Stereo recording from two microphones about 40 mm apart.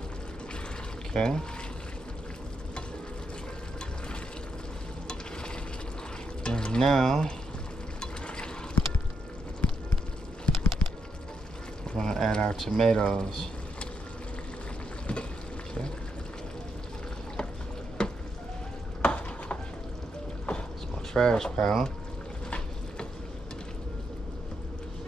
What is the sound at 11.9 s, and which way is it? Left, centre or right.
Speech, centre.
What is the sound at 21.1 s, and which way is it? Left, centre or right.
Speech, centre.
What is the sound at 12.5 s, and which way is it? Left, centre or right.
Speech, centre.